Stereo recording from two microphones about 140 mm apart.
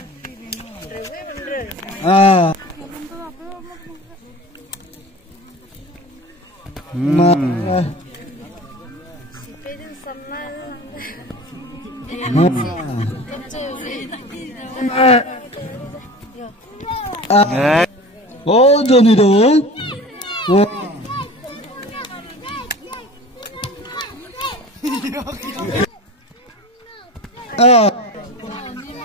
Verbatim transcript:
Ah. Hmm. Oh, Johnny dong. Ah.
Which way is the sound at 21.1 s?
40° left (ahead or behind).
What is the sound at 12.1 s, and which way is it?
Speech, 60° left (ahead or behind).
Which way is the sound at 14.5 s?
65° left (ahead or behind).